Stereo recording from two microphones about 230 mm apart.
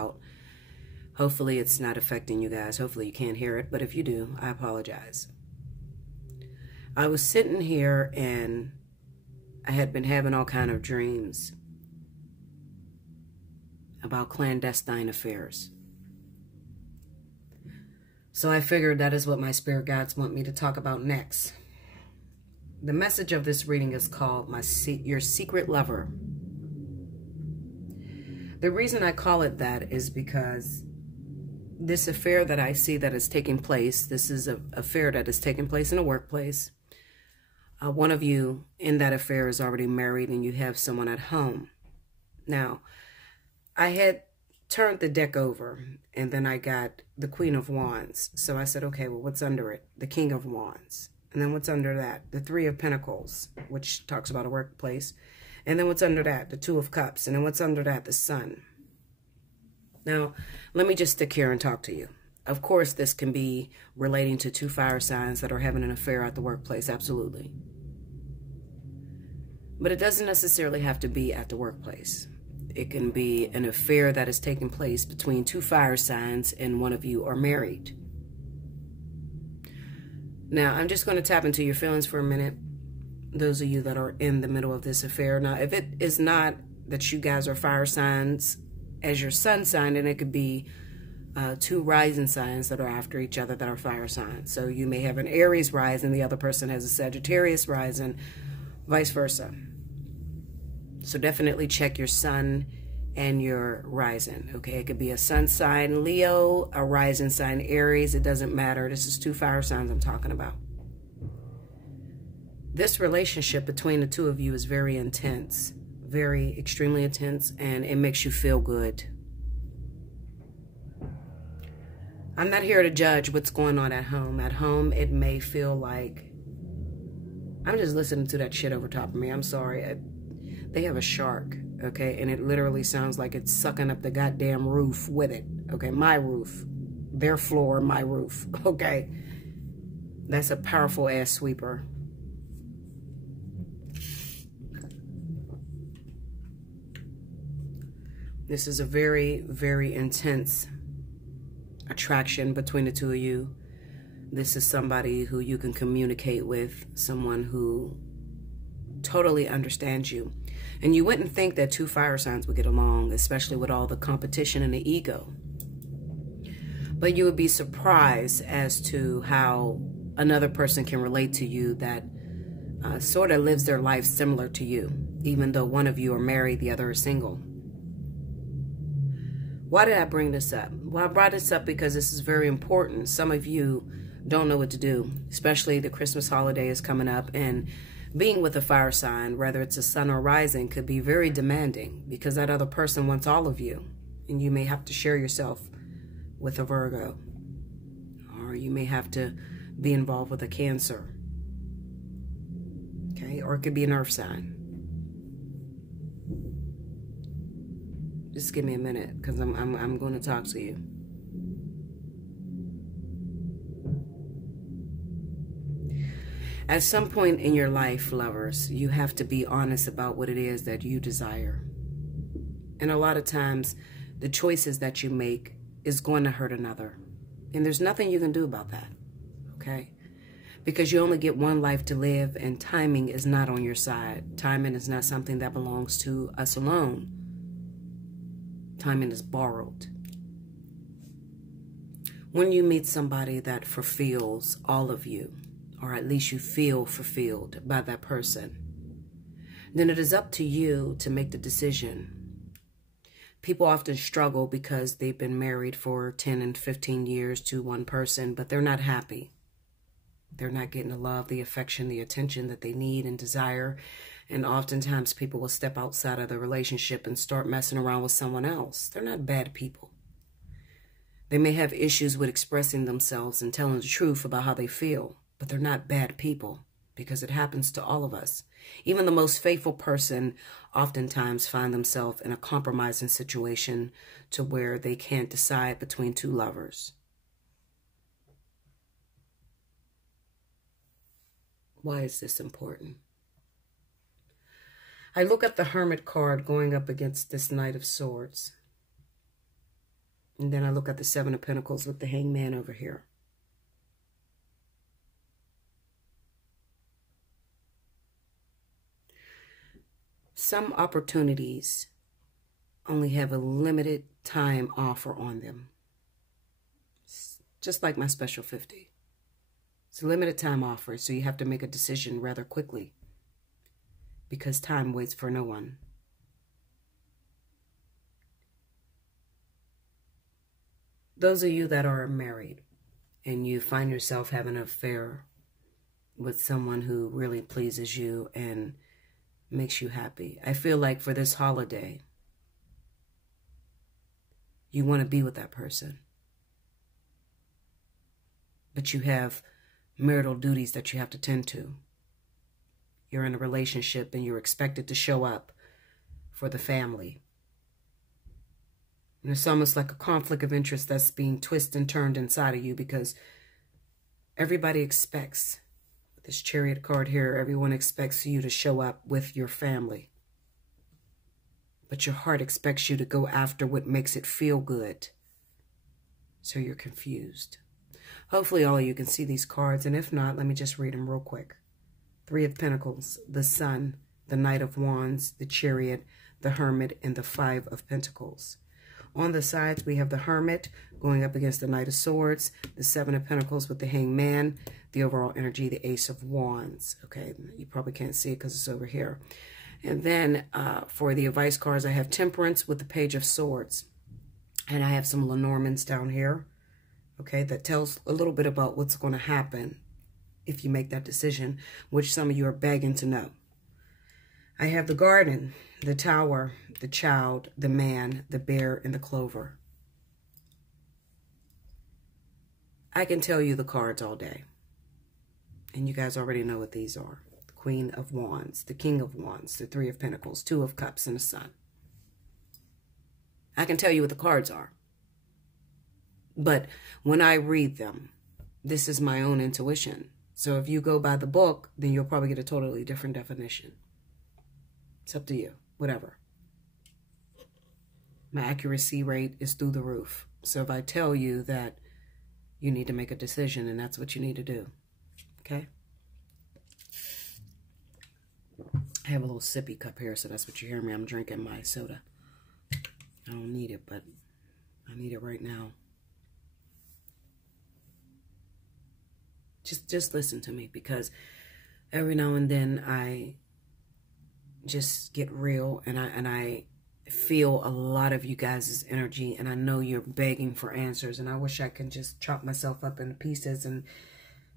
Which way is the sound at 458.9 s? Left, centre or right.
Right.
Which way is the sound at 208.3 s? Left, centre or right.
Right.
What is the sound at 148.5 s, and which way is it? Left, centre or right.
Speech, right.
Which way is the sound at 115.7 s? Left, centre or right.
Right.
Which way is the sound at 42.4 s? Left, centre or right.
Right.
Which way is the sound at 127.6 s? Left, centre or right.
Right.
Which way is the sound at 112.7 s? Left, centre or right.
Right.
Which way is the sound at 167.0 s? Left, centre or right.
Right.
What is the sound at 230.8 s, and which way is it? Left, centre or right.
Speech, right.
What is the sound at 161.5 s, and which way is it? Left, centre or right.
Speech, right.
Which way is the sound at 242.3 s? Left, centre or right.
Right.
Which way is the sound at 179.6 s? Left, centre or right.
Right.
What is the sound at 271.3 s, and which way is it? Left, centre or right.
Speech, right.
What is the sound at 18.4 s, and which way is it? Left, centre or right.
Speech, right.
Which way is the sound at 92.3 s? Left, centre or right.
Right.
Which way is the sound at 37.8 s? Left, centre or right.
Right.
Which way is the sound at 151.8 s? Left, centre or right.
Right.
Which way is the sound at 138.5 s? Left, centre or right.
Right.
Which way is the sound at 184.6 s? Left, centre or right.
Right.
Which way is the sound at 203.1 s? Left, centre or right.
Right.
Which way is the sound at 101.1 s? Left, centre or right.
Right.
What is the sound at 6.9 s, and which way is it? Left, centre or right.
Speech, right.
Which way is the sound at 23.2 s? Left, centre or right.
Right.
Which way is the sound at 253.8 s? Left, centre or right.
Right.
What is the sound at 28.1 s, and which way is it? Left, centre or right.
Speech, right.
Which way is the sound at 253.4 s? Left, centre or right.
Right.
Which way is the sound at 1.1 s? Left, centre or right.
Right.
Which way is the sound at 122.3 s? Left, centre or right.
Right.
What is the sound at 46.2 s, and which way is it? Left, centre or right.
Speech, right.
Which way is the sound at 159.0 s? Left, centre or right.
Right.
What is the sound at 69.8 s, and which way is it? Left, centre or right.
Speech, right.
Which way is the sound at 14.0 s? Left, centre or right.
Right.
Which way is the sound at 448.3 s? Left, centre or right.
Right.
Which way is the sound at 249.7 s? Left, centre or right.
Right.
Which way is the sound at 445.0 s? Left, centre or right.
Right.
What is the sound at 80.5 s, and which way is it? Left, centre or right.
Speech, right.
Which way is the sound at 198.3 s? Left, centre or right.
Right.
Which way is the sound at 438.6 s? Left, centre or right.
Right.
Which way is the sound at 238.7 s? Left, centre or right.
Right.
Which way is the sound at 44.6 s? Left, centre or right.
Right.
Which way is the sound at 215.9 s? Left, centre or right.
Right.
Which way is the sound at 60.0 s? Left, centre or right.
Right.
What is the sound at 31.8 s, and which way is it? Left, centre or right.
Speech, right.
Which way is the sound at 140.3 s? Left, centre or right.
Right.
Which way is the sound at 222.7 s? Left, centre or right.
Right.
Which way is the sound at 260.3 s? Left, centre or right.
Right.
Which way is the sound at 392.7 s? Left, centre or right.
Right.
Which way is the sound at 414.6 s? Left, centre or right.
Right.